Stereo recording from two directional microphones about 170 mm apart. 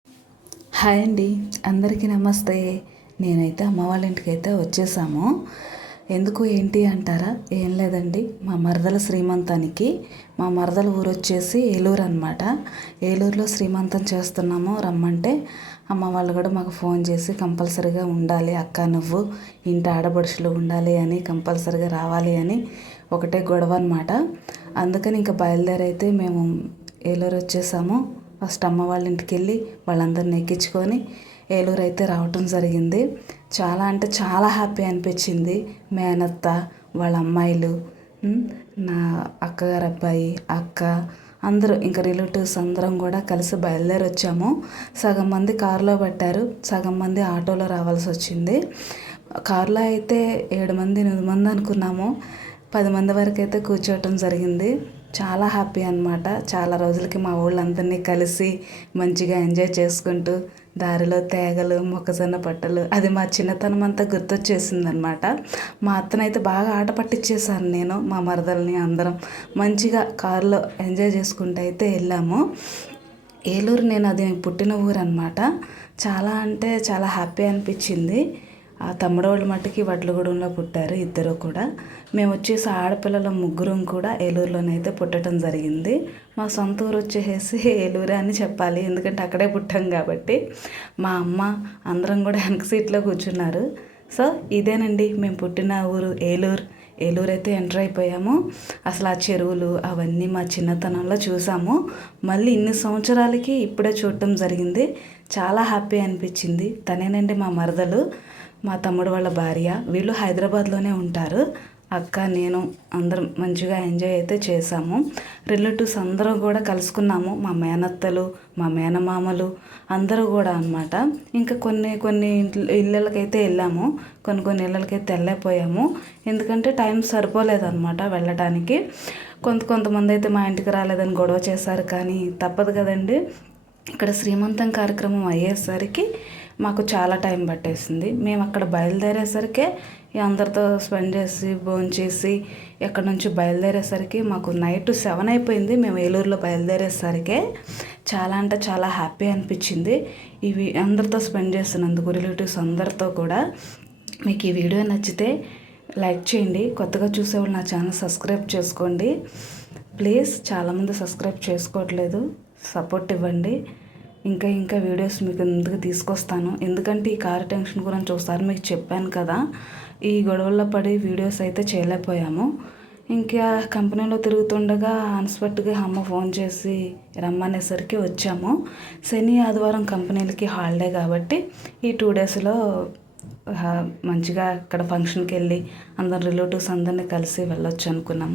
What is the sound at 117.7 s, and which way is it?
Speech, 10° right (ahead or behind).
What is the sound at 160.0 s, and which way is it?
A woman's voice, 10° right (ahead or behind).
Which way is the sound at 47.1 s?
20° right (ahead or behind).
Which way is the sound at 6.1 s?
25° right (ahead or behind).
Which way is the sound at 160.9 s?
10° left (ahead or behind).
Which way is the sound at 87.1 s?
10° right (ahead or behind).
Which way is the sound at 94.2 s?
5° right (ahead or behind).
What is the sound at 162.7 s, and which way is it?
A woman's voice, 10° right (ahead or behind).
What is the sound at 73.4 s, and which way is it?
A woman's voice, 15° right (ahead or behind).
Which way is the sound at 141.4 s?
10° right (ahead or behind).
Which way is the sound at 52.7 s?
20° right (ahead or behind).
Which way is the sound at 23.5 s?
20° right (ahead or behind).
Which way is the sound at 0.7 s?
35° right (ahead or behind).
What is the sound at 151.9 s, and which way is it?
A woman's voice, 10° right (ahead or behind).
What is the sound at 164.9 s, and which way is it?
A woman's voice, 10° right (ahead or behind).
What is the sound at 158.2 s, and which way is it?
A woman's voice, 10° right (ahead or behind).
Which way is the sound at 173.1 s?
10° right (ahead or behind).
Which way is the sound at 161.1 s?
15° right (ahead or behind).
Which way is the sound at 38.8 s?
20° right (ahead or behind).